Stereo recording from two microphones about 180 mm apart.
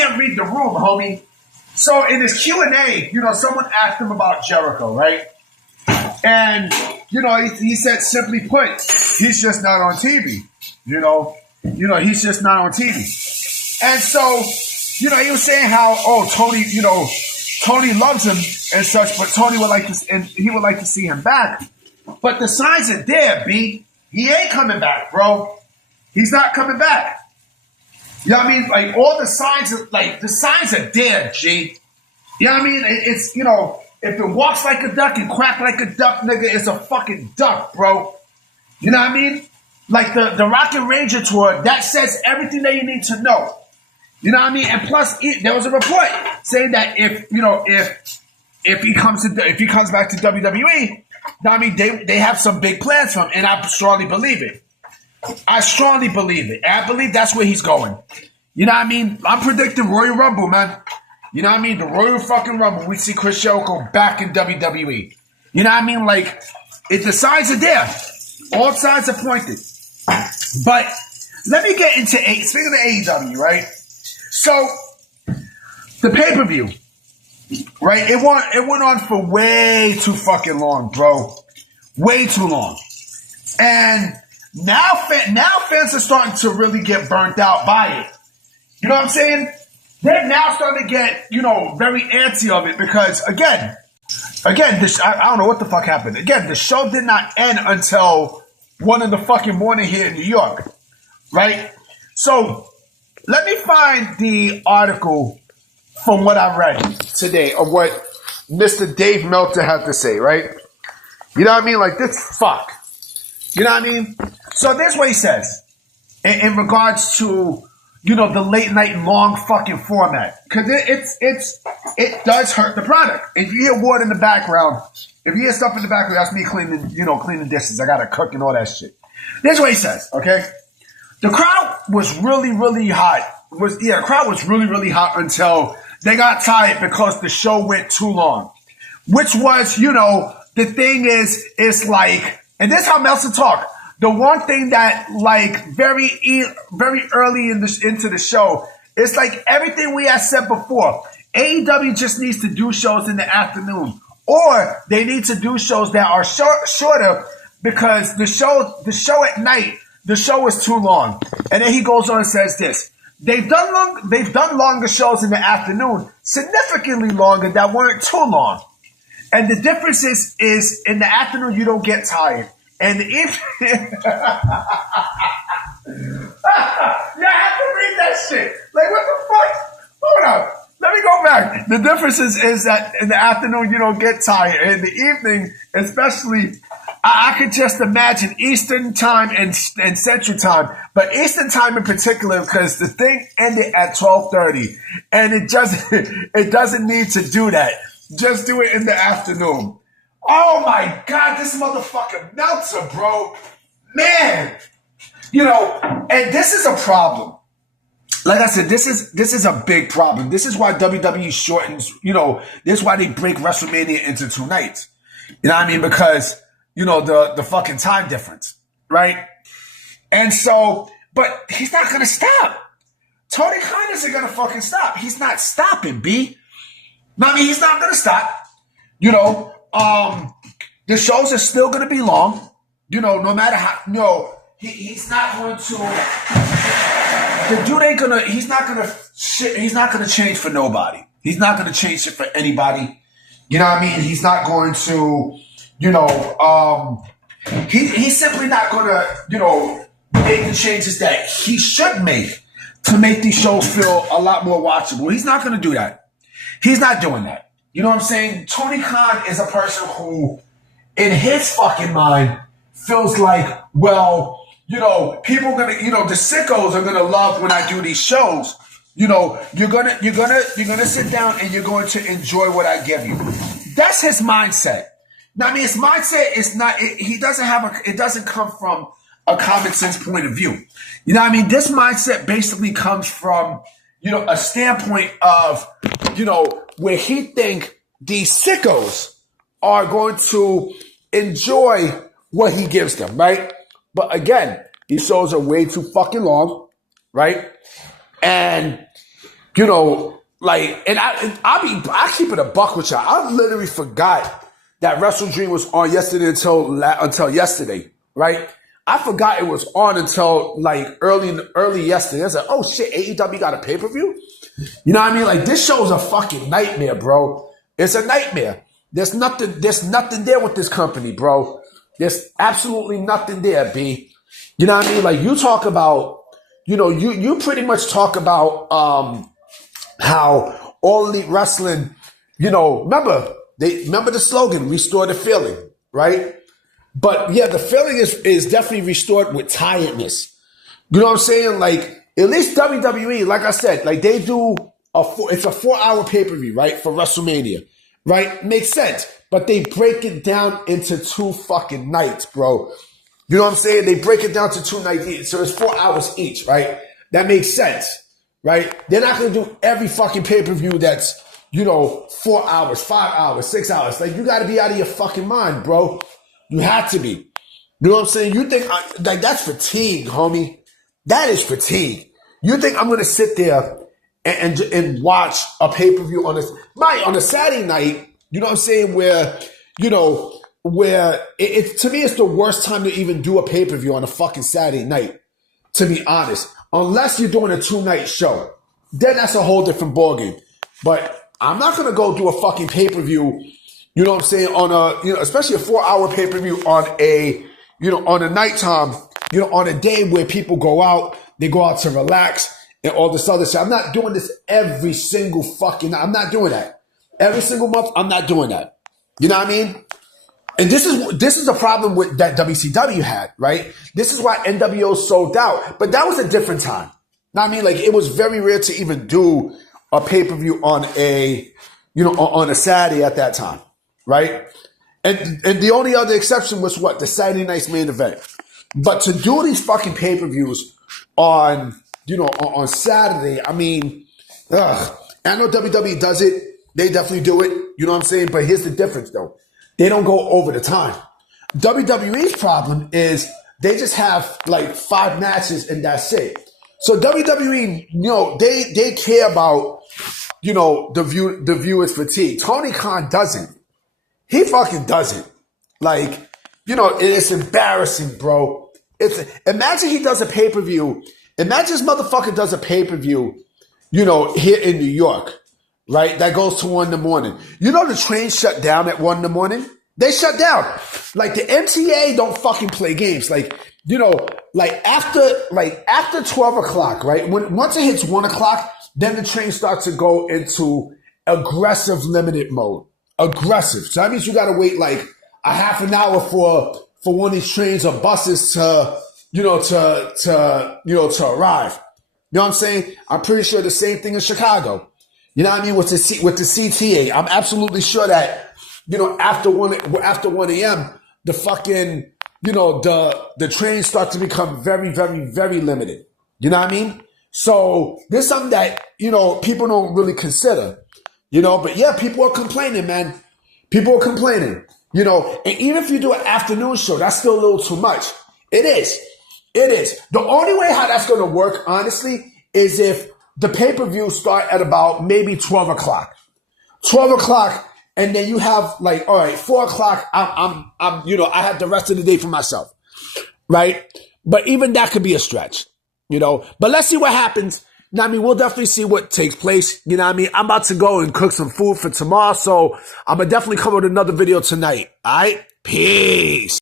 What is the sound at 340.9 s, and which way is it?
Speech, 30° left (ahead or behind).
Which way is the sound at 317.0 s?
25° left (ahead or behind).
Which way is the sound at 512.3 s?
60° left (ahead or behind).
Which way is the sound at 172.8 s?
15° left (ahead or behind).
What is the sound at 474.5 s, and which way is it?
Speech, 50° left (ahead or behind).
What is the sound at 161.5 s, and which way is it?
Speech, 15° left (ahead or behind).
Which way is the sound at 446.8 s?
40° left (ahead or behind).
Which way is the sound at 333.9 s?
25° left (ahead or behind).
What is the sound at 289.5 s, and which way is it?
Speech, 5° left (ahead or behind).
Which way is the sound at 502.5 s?
65° left (ahead or behind).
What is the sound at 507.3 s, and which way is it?
Speech, 35° left (ahead or behind).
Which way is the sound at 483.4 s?
50° left (ahead or behind).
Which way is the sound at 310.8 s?
20° left (ahead or behind).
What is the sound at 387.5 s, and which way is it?
A man's voice, 40° left (ahead or behind).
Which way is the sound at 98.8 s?
30° left (ahead or behind).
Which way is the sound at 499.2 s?
10° left (ahead or behind).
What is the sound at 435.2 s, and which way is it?
A man's voice, 55° left (ahead or behind).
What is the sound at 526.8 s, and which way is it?
Speech, 25° left (ahead or behind).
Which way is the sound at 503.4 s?
30° left (ahead or behind).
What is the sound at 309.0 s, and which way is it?
Speech, 10° left (ahead or behind).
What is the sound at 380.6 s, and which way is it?
Speech, 40° left (ahead or behind).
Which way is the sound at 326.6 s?
15° left (ahead or behind).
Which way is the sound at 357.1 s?
60° left (ahead or behind).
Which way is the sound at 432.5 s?
75° left (ahead or behind).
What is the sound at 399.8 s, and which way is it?
A man's voice, 40° left (ahead or behind).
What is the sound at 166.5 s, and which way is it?
Speech, 15° left (ahead or behind).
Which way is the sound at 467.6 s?
5° left (ahead or behind).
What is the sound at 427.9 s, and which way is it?
Speech, 20° left (ahead or behind).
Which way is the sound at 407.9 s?
40° left (ahead or behind).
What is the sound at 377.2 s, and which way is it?
Speech, 45° left (ahead or behind).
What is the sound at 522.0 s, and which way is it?
Speech, 35° left (ahead or behind).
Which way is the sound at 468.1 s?
15° left (ahead or behind).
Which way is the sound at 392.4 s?
40° left (ahead or behind).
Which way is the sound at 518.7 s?
35° left (ahead or behind).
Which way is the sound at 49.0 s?
30° left (ahead or behind).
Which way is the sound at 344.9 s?
35° left (ahead or behind).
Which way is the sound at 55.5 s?
40° left (ahead or behind).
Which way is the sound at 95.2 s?
25° left (ahead or behind).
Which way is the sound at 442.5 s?
50° left (ahead or behind).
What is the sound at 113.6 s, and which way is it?
Speech, 20° right (ahead or behind).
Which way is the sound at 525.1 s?
10° left (ahead or behind).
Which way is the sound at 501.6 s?
50° left (ahead or behind).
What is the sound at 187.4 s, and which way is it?
A man's voice, 10° left (ahead or behind).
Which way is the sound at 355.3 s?
Centre (ahead or behind).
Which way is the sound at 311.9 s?
10° left (ahead or behind).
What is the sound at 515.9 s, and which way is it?
Speech, 45° left (ahead or behind).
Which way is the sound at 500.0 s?
75° left (ahead or behind).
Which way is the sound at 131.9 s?
10° left (ahead or behind).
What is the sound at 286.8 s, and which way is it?
Speech, 10° left (ahead or behind).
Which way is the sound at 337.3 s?
50° left (ahead or behind).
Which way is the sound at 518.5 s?
60° left (ahead or behind).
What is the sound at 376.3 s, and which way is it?
Speech, centre (ahead or behind).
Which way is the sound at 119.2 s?
10° left (ahead or behind).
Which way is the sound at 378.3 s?
65° left (ahead or behind).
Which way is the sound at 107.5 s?
10° left (ahead or behind).